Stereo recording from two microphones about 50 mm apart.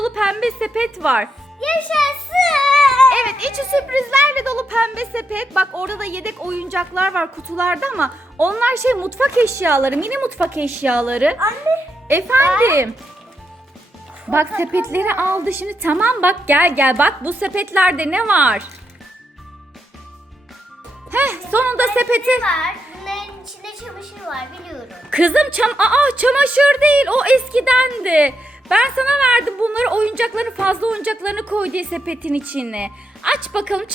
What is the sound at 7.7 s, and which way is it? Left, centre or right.
A woman's voice, right.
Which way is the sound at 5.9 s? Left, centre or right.
Right.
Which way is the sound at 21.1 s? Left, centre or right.
Right.